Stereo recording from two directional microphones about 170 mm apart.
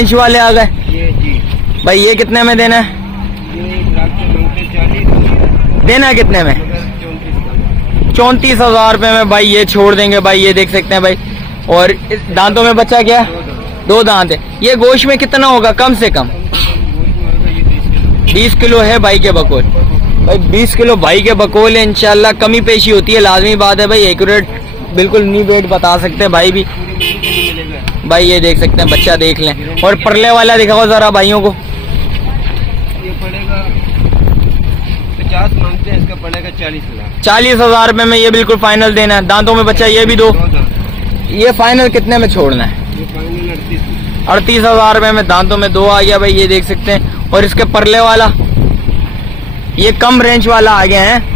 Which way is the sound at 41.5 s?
15° right (ahead or behind).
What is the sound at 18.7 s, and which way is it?
Speech, 5° left (ahead or behind).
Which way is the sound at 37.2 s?
5° left (ahead or behind).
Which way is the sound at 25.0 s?
25° left (ahead or behind).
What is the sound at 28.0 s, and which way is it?
Speech, 5° left (ahead or behind).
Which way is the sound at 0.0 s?
15° left (ahead or behind).